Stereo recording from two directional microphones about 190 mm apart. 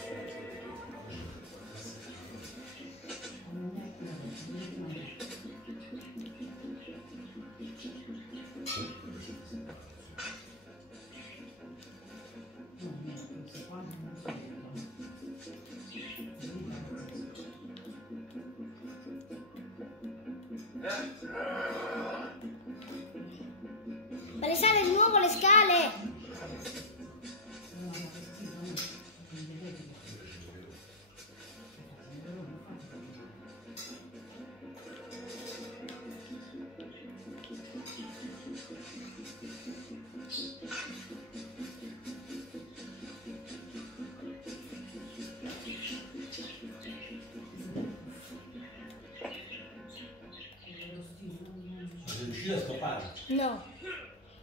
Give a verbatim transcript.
Ma le sale di nuovo le scale! Sei riuscito a scappare? No.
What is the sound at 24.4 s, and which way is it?
A child's voice, 30° left (ahead or behind).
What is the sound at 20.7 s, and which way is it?
Speech, centre (ahead or behind).